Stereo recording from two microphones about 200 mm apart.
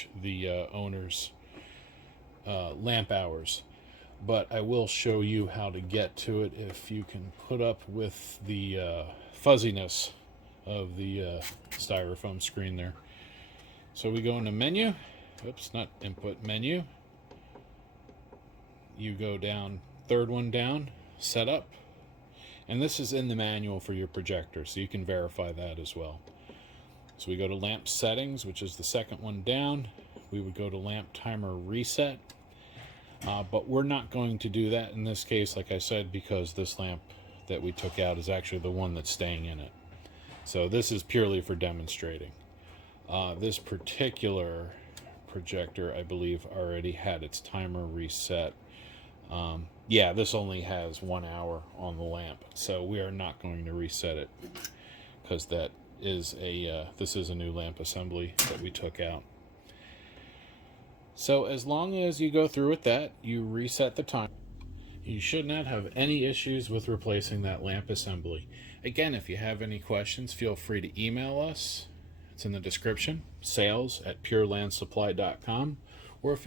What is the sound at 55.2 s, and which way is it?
Speech, 25° right (ahead or behind).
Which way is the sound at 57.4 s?
30° right (ahead or behind).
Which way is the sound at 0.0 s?
30° right (ahead or behind).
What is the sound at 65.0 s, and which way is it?
Speech, 40° right (ahead or behind).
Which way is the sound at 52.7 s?
40° right (ahead or behind).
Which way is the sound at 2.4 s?
45° right (ahead or behind).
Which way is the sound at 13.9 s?
40° right (ahead or behind).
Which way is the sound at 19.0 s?
35° right (ahead or behind).